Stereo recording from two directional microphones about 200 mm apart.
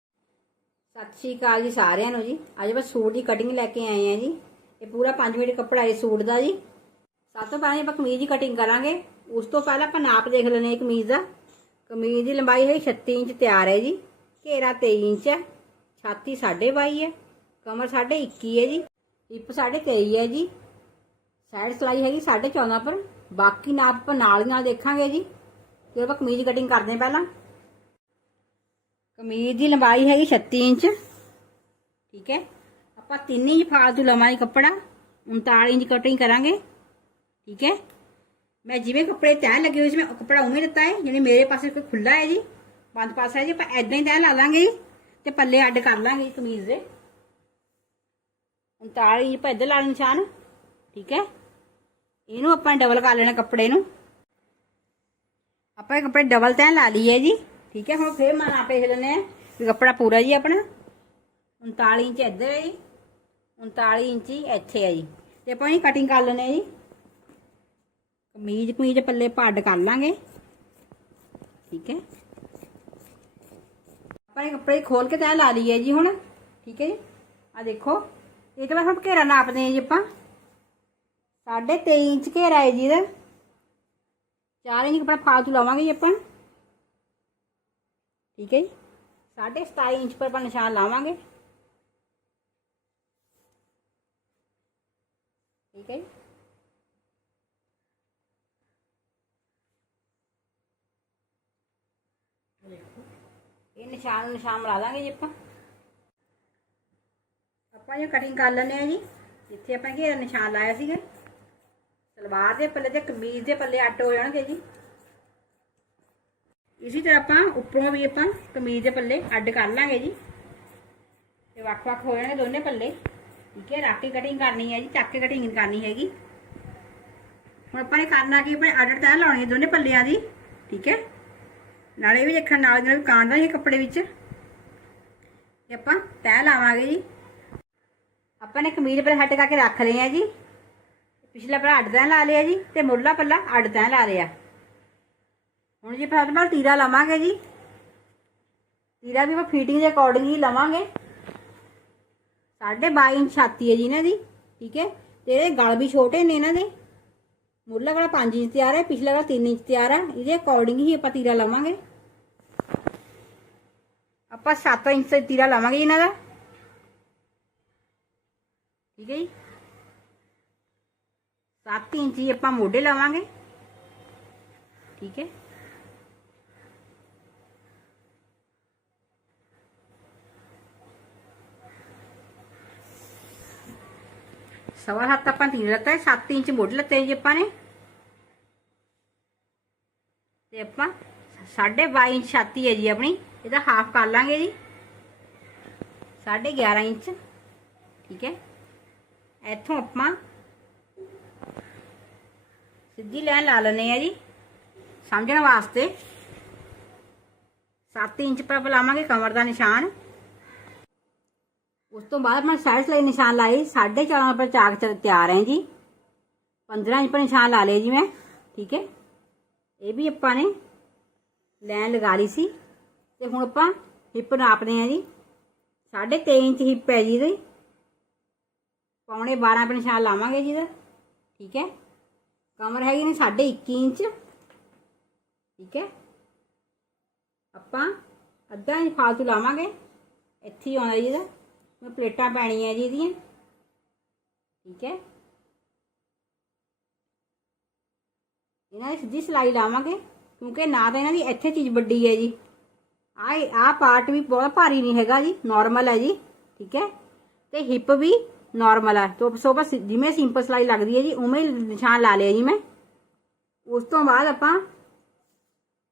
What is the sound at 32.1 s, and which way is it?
A woman's voice, 55° left (ahead or behind).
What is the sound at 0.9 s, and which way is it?
A woman's voice, 25° left (ahead or behind).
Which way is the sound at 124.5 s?
60° left (ahead or behind).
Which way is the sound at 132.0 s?
90° left.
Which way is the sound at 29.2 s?
40° left (ahead or behind).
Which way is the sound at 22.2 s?
20° left (ahead or behind).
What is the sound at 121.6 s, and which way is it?
A woman's voice, 55° left (ahead or behind).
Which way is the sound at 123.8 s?
35° left (ahead or behind).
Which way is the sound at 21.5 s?
20° left (ahead or behind).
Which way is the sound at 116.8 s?
70° left (ahead or behind).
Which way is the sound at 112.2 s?
65° left (ahead or behind).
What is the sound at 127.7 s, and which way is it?
A woman's voice, 75° left (ahead or behind).